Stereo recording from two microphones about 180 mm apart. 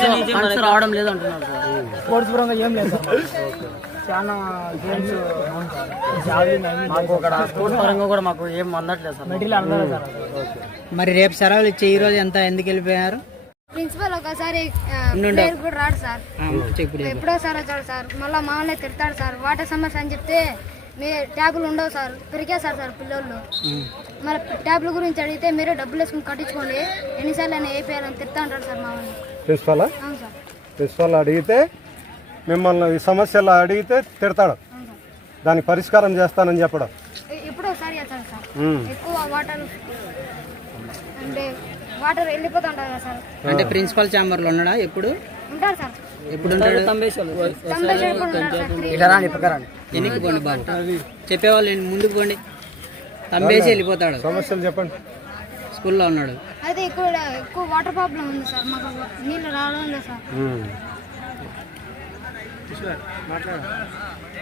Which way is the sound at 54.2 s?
35° right (ahead or behind).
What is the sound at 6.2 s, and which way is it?
A man's voice, 15° left (ahead or behind).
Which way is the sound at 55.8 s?
60° right (ahead or behind).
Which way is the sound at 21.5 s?
Centre (ahead or behind).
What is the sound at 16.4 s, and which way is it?
Speech, 55° right (ahead or behind).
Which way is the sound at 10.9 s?
50° left (ahead or behind).